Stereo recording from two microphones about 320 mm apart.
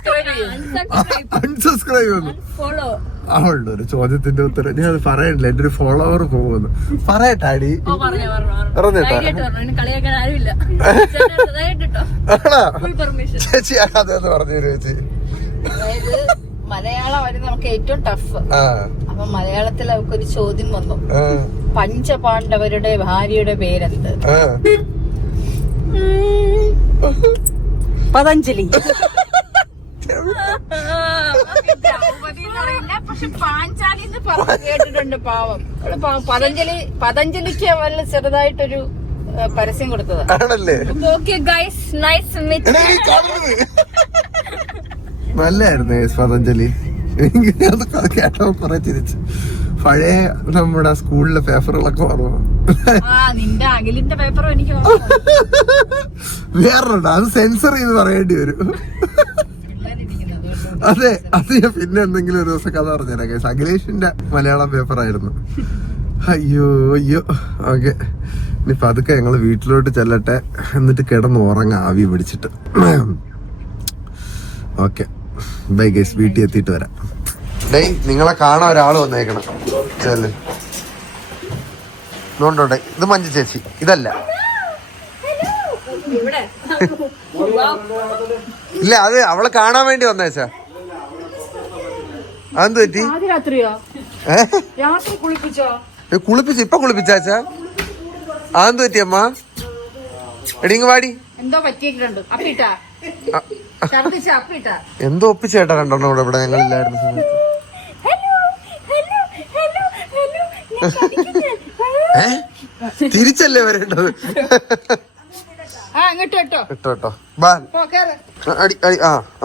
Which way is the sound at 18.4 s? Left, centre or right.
Centre.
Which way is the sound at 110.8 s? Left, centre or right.
Centre.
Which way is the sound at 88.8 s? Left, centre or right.
Centre.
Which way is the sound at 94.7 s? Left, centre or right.
Left.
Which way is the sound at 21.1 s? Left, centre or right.
Centre.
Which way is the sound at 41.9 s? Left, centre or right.
Centre.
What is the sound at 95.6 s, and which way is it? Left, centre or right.
Speech, left.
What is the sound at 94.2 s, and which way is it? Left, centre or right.
A man's voice, centre.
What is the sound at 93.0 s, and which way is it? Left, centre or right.
A woman's voice, left.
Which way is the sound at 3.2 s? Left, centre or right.
Left.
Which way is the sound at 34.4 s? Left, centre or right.
Centre.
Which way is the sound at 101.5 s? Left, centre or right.
Left.